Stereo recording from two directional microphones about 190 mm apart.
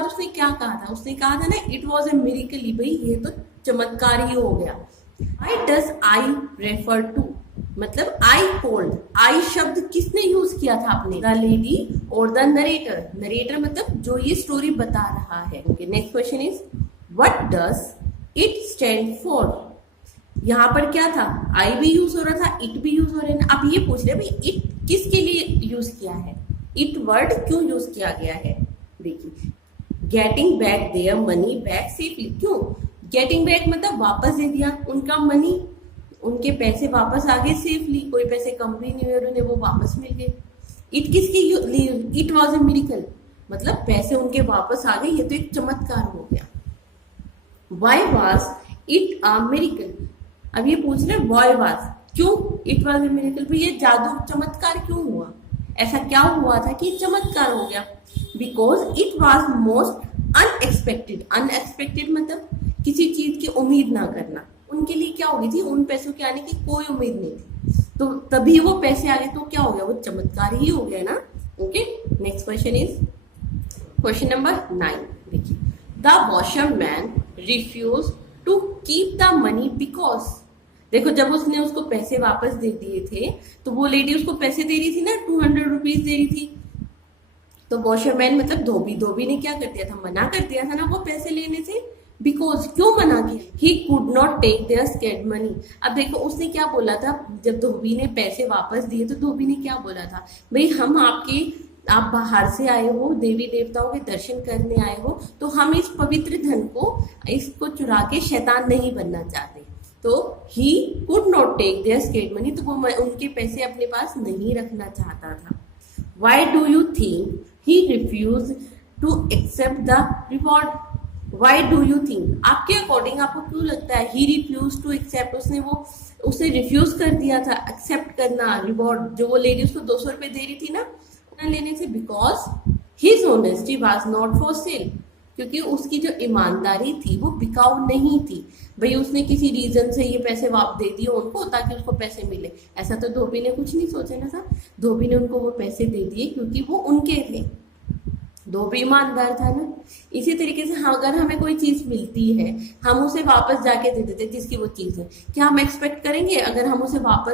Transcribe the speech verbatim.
उसने क्या कहा था, उसने कहा था ना इट वॉज ए मिरेकल, भाई ये तो चमत्कार ही हो गया। Why does I refer to, मतलब I told, I शब्द किसने यूज किया था आपने, द लेडी और द नरेटर, नरेटर मतलब जो ये स्टोरी बता रहा है। Okay, next question is what does it stand for. यहाँ पर क्या था, I भी यूज हो रहा था, इट भी यूज हो रहा है। अब ये पूछ रहे भाई इट किसके लिए यूज किया है, इट वर्ड क्यों यूज किया गया है। देखिए, getting back their money back safely, क्यों गेटिंग बैक मतलब वापस दे दिया उनका मनी, उनके पैसे वापस आ गए सेफली, कोई पैसे कम भी नहीं हुए और उन्हें वो वापस मिल गए। इट किसके लिए, इट वॉज ए मिरेकल मतलब पैसे उनके वापस आ गए, ये तो एक चमत्कार हो गया। Why was it a miracle, अब ये पूछ रहे वाई वॉज, क्यों इट वॉज ए मिरेकल, फिर ये जादू चमत्कार क्यों हुआ, ऐसा क्या हुआ था कि चमत्कार हो गया। Because it was most unexpected, unexpected मतलब किसी चीज की उम्मीद ना करना, उनके लिए क्या हो गई थी, उन पैसों के आने की कोई उम्मीद नहीं थी, तो तभी वो पैसे आ गए, तो क्या हो गया, वो चमत्कार ही हो गया ना। Okay, next question is question number nine. देखिए, the washerman refuse to keep the money because, देखो जब उसने उसको पैसे वापस दे दिए थे तो वो लेडी उसको पैसे दे रही थी ना, टू हंड्रेड रुपीज दे रही थी, तो वॉशरमैन मतलब धोबी, धोबी ने क्या कर दिया था, मना कर दिया था ना वो पैसे लेने से। बिकॉज क्यों मना किया, he could not take there scared money. अब देखो उसने क्या बोला था, जब धोबी ने पैसे वापस दिए तो धोबी ने क्या बोला था, भाई हम आपके, आप बाहर से आए हो, देवी देवताओं के दर्शन करने आए हो, तो हम इस पवित्र धन को, इसको चुरा के शैतान नहीं बनना चाहते। तो he could not take there scared money, तो वो उनके पैसे अपने पास नहीं रखना चाहता था। Why do you think he refuse to accept the reward, why do you think, आपके अकॉर्डिंग आपको क्यों लगता है, ही रिफ्यूज टू एक्सेप्ट, उसने वो उसने रिफ्यूज कर दिया था एक्सेप्ट करना रिवॉर्ड, जो वो लेडी उसको दो सौ रुपए दे रही थी ना लेने से। Because his honesty was not for sale, क्योंकि उसकी जो ईमानदारी थी वो बिकाऊ नहीं थी, भाई उसने किसी रीजन से ये पैसे वापस दे दिए उनको ताकि उसको पैसे मिले, ऐसा तो धोबी ने कुछ नहीं सोचा ना था। धोबी ने उनको वो पैसे दे दिए क्योंकि वो उनके थे, धोबी ईमानदार था ना। इसी तरीके से हाँ, अगर हमें कोई चीज मिलती है हम उसे वापस जाके दे देते जिसकी वो चीज है, क्या हम एक्सपेक्ट करेंगे अगर हम उसे वापस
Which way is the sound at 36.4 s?
55° right (ahead or behind).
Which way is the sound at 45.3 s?
55° right (ahead or behind).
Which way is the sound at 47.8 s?
60° right (ahead or behind).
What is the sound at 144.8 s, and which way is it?
A woman's voice, 55° right (ahead or behind).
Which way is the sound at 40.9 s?
55° right (ahead or behind).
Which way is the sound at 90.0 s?
60° right (ahead or behind).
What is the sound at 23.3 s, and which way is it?
A woman's voice, 60° right (ahead or behind).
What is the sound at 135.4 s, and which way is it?
A woman's voice, 60° right (ahead or behind).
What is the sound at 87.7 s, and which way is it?
A woman's voice, 60° right (ahead or behind).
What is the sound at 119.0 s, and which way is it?
A woman's voice, 60° right (ahead or behind).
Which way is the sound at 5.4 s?
60° right (ahead or behind).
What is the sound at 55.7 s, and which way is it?
A woman's voice, 55° right (ahead or behind).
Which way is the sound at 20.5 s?
60° right (ahead or behind).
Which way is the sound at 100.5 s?
55° right (ahead or behind).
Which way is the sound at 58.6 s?
60° right (ahead or behind).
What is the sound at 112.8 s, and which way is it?
A woman's voice, 60° right (ahead or behind).